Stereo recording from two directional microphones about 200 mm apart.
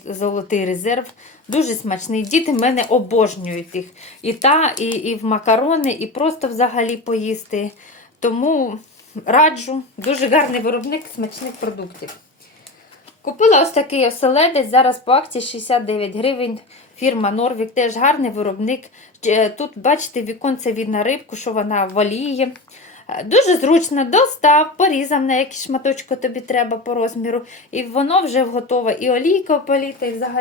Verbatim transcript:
Золотий резерв. Дуже смачний. Діти в мене обожнюють їх. І та, і, і в макарони, і просто взагалі поїсти. Тому раджу. Дуже гарний виробник смачних продуктів. Купила ось такий оселедець. Зараз по акції шістдесят дев'ять гривень. Фірма Норвік. Теж гарний виробник. Тут, бачите, віконце видно рибку, що вона воліє. Дуже зручно, достав, порізав на якийсь шматочку тобі треба по розміру. І воно вже готове. І олійка політа, і взагалі.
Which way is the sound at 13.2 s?
35° left (ahead or behind).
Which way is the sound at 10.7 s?
50° left (ahead or behind).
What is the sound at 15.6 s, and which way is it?
A woman's voice, 30° left (ahead or behind).